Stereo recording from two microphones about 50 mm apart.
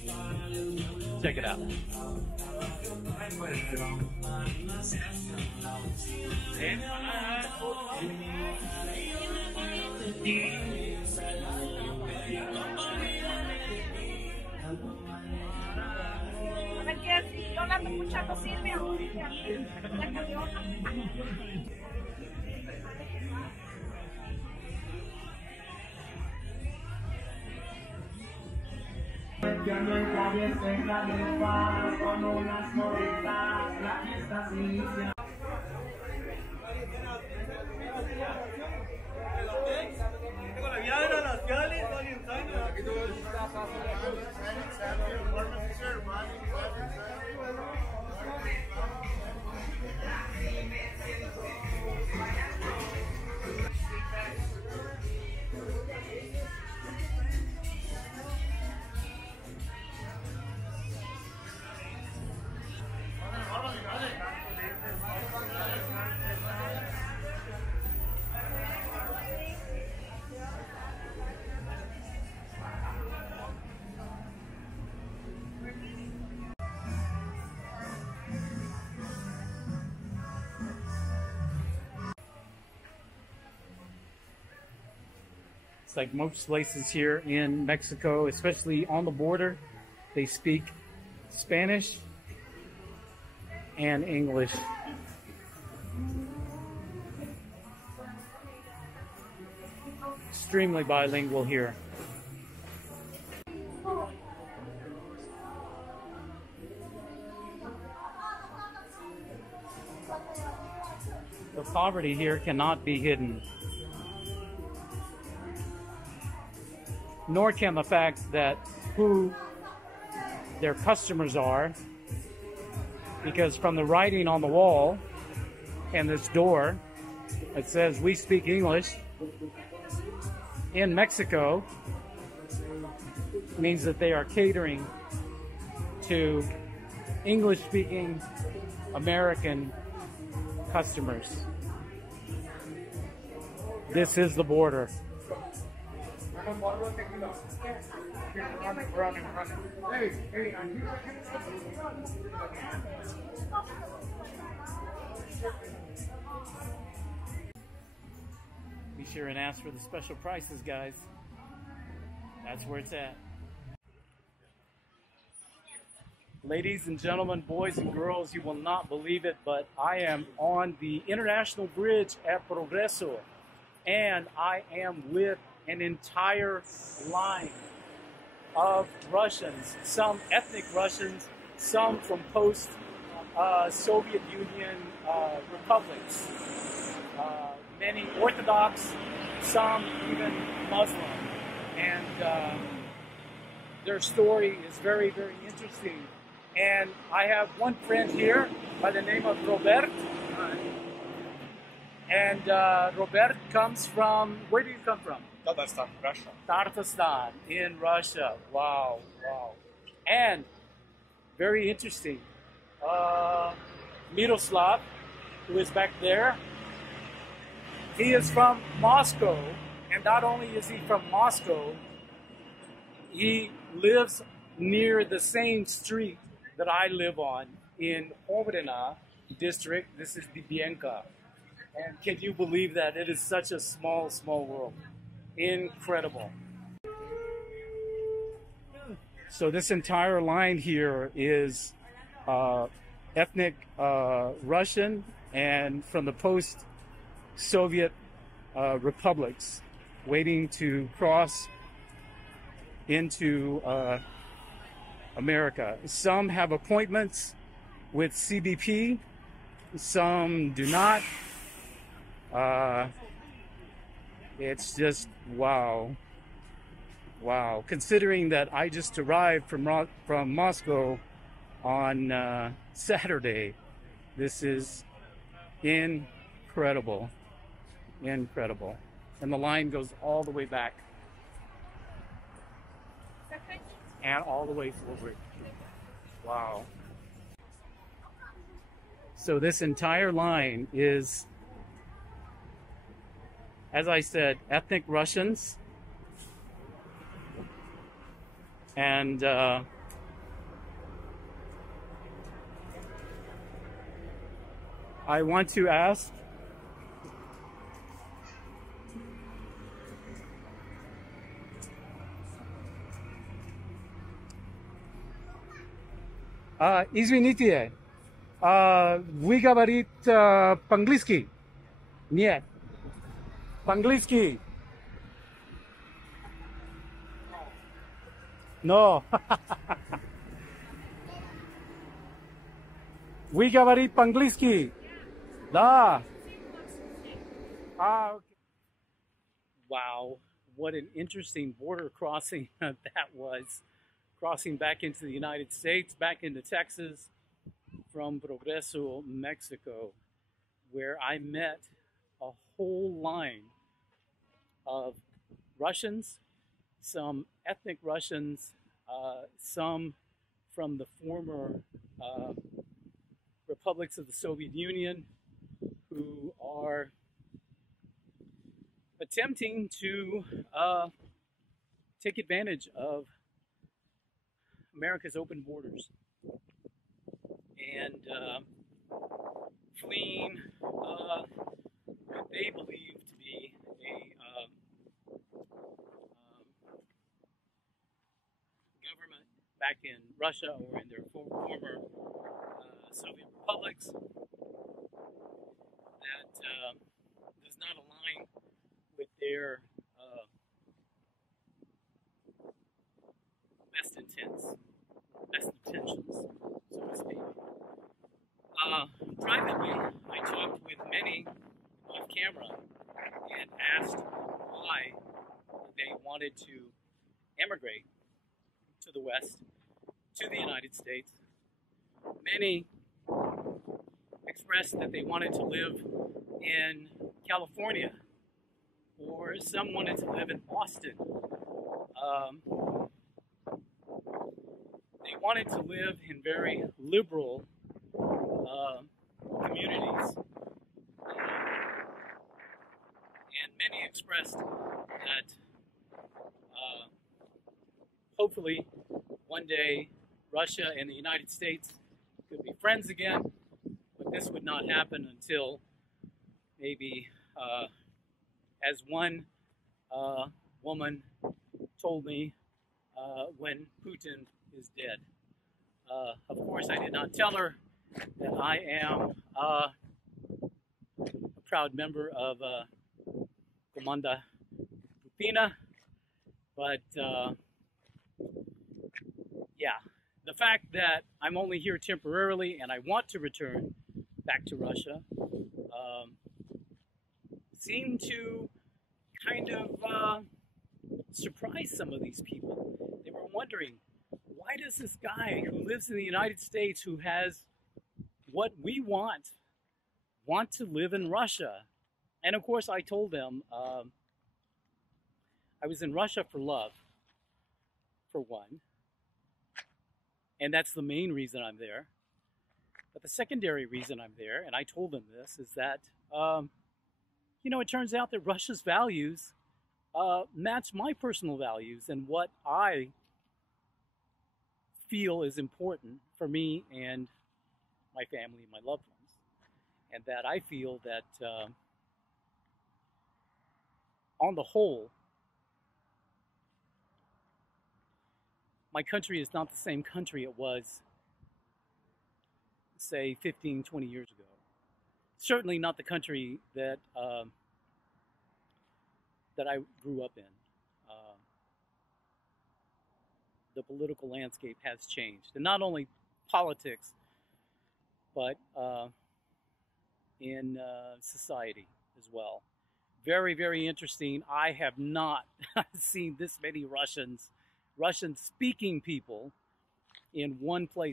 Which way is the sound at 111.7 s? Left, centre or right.
Centre.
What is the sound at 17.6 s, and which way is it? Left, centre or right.
Music, left.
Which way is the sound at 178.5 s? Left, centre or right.
Right.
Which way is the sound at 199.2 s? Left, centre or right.
Right.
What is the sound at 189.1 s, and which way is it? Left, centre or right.
Vehicle, right.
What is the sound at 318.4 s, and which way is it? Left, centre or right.
Speech, right.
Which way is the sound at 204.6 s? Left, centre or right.
Centre.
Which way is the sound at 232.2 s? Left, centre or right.
Right.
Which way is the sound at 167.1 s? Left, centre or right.
Right.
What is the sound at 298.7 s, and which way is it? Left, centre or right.
A man's voice, right.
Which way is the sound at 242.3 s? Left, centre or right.
Right.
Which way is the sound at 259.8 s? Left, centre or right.
Centre.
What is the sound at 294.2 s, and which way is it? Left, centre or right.
Speech, right.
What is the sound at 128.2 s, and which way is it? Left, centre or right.
A man's voice, right.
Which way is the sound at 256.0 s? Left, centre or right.
Right.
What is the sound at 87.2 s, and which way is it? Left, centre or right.
Speech, right.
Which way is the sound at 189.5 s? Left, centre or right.
Right.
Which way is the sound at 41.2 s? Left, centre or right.
Centre.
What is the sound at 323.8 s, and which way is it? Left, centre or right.
Speech, right.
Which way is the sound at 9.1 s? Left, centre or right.
Right.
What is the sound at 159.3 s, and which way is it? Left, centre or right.
Speech, right.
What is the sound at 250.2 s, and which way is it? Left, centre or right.
Speech, right.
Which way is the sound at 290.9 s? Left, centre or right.
Centre.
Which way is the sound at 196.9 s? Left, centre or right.
Right.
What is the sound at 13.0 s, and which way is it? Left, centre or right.
Music, right.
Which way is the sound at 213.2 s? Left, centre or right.
Right.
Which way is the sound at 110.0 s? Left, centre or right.
Centre.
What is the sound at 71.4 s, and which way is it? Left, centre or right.
Music, centre.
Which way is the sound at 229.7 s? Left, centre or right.
Right.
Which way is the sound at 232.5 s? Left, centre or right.
Right.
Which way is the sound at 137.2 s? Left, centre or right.
Right.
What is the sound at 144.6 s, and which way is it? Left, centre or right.
Speech, right.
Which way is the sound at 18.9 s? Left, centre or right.
Right.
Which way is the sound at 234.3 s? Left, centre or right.
Right.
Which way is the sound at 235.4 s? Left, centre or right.
Right.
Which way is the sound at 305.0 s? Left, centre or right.
Right.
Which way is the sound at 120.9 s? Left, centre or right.
Right.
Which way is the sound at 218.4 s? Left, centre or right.
Centre.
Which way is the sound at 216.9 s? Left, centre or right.
Centre.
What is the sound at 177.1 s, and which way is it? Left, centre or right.
Speech, right.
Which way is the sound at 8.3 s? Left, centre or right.
Right.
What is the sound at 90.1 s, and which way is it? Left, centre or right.
Speech, right.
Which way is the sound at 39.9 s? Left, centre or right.
Right.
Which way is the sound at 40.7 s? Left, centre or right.
Centre.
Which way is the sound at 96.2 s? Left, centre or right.
Centre.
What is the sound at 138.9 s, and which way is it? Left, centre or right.
A man's voice, right.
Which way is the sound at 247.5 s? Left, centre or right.
Right.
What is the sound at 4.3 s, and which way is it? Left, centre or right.
Music, right.